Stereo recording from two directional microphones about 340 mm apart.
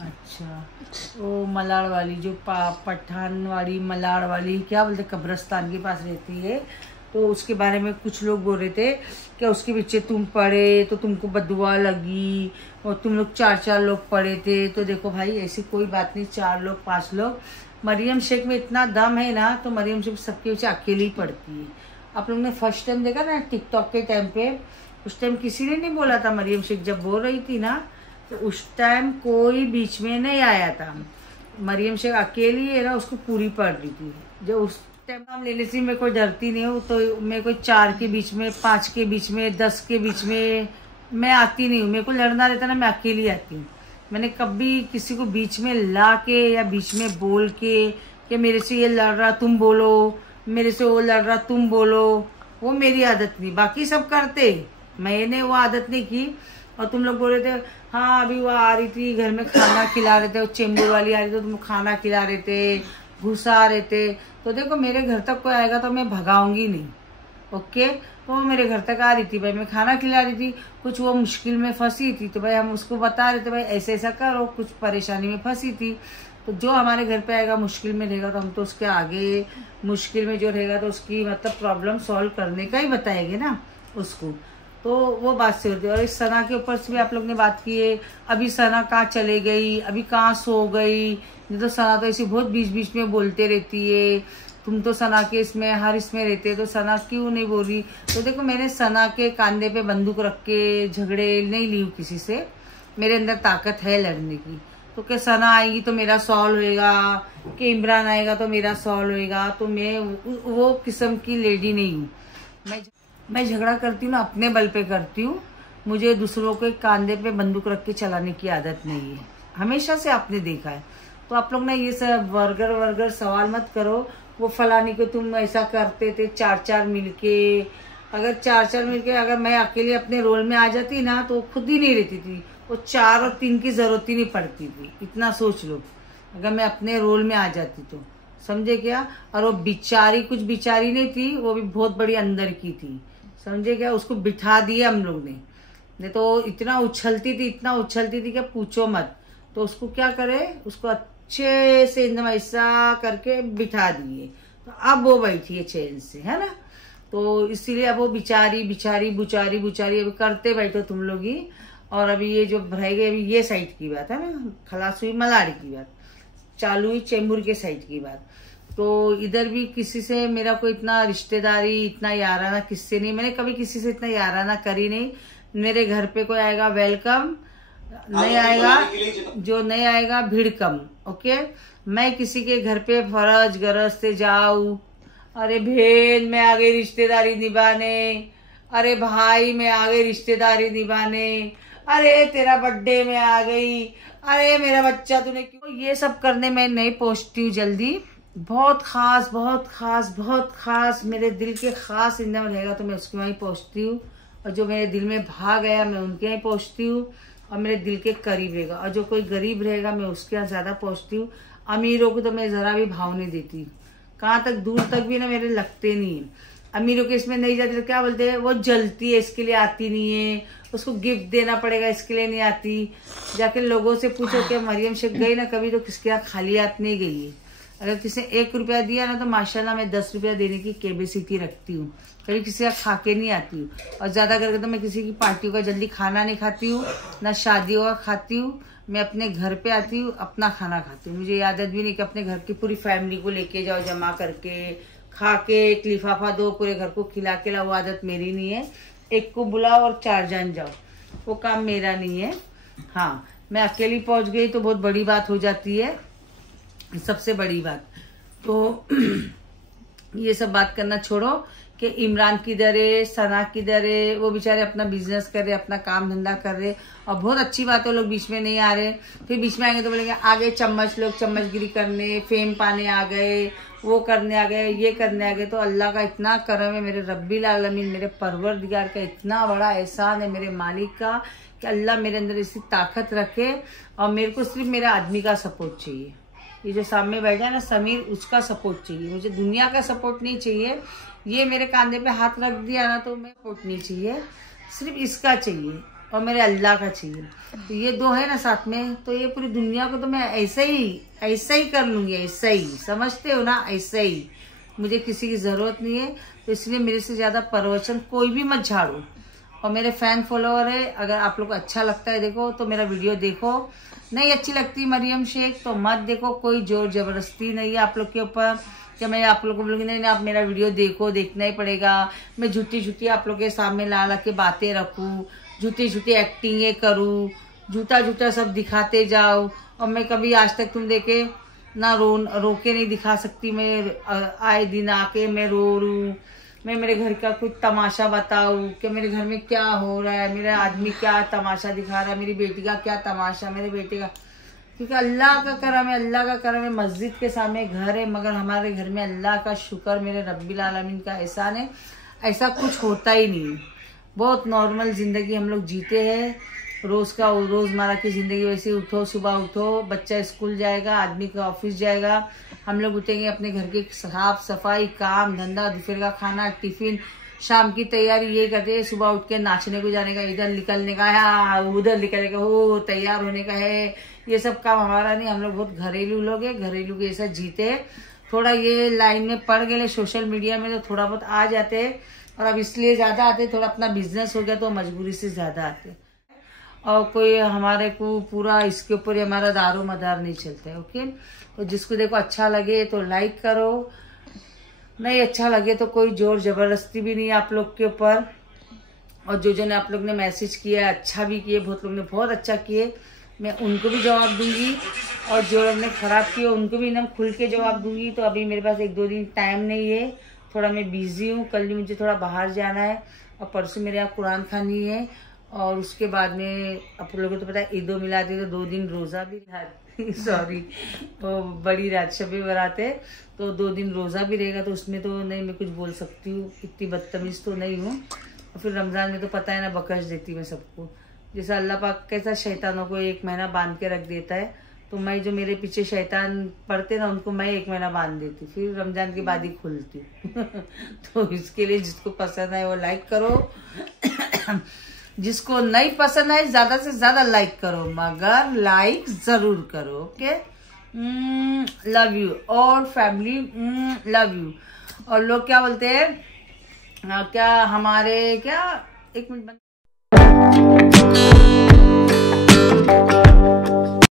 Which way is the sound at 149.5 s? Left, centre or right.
Centre.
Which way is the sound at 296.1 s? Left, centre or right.
Centre.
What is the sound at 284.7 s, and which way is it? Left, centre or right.
Speech, centre.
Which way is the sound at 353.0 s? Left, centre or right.
Centre.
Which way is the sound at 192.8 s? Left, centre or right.
Centre.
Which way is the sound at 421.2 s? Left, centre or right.
Centre.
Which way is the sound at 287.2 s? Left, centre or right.
Centre.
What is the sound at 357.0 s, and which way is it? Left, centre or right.
Speech, centre.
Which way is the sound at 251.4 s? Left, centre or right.
Centre.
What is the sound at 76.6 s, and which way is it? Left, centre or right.
Speech, centre.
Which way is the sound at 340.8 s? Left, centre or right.
Right.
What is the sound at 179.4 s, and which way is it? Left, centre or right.
A woman's voice, centre.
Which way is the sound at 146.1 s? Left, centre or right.
Centre.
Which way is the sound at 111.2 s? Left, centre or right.
Centre.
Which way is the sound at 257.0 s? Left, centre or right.
Centre.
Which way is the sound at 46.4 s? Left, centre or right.
Centre.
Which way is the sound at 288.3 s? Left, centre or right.
Right.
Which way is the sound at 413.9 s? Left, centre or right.
Centre.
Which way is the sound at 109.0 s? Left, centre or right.
Right.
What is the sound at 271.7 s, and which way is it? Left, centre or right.
Speech, right.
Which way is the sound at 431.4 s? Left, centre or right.
Centre.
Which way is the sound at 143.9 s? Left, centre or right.
Centre.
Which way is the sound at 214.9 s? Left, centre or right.
Centre.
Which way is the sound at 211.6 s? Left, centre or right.
Centre.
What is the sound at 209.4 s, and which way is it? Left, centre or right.
A man's voice, centre.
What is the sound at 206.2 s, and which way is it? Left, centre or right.
A woman's voice, centre.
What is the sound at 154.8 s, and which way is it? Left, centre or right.
A woman's voice, centre.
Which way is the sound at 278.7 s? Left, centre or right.
Centre.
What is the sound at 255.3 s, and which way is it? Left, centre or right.
A woman's voice, centre.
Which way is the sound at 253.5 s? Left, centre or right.
Centre.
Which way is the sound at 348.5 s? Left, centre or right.
Centre.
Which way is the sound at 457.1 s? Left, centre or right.
Centre.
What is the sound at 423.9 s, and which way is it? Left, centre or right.
Speech, centre.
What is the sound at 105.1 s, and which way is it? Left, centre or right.
A woman's voice, centre.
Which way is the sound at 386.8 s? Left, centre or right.
Centre.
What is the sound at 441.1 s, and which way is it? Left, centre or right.
A woman's voice, centre.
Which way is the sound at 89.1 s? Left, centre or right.
Centre.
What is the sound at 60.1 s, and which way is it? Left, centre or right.
Speech, centre.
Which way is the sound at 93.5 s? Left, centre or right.
Centre.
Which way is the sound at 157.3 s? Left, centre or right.
Centre.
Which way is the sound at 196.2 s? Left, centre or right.
Centre.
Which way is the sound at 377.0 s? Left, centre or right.
Centre.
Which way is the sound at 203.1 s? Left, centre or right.
Centre.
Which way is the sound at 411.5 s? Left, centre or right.
Centre.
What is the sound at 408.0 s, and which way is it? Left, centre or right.
Speech, centre.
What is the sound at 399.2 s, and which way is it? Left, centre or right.
Speech, centre.